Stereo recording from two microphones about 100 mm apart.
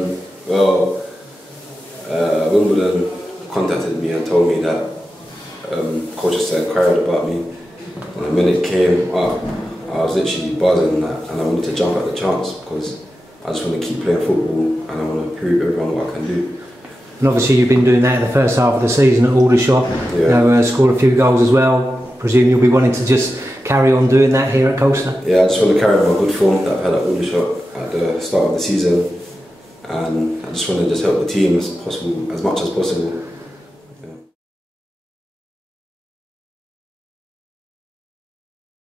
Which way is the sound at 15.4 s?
Centre (ahead or behind).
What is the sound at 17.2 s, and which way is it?
Speech, 30° right (ahead or behind).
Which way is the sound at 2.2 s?
Centre (ahead or behind).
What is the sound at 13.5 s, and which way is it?
A man's voice, 5° left (ahead or behind).